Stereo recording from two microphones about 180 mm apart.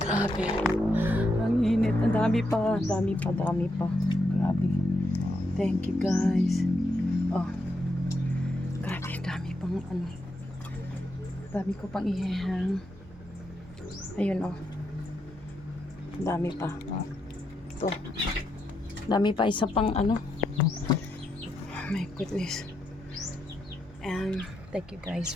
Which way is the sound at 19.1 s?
25° left (ahead or behind).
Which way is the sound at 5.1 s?
5° left (ahead or behind).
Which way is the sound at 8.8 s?
10° left (ahead or behind).